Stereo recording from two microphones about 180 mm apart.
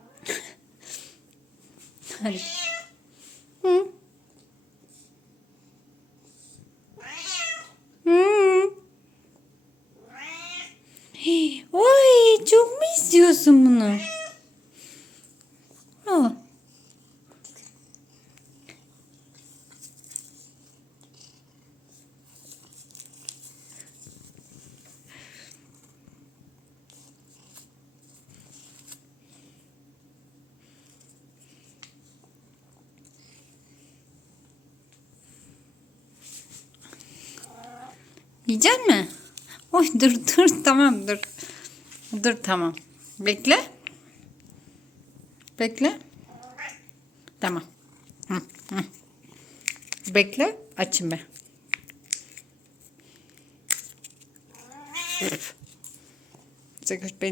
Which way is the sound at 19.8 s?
40° right (ahead or behind).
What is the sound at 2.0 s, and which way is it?
Cat, centre (ahead or behind).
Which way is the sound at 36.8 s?
5° right (ahead or behind).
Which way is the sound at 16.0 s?
Centre (ahead or behind).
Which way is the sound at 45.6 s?
Centre (ahead or behind).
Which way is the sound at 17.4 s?
40° right (ahead or behind).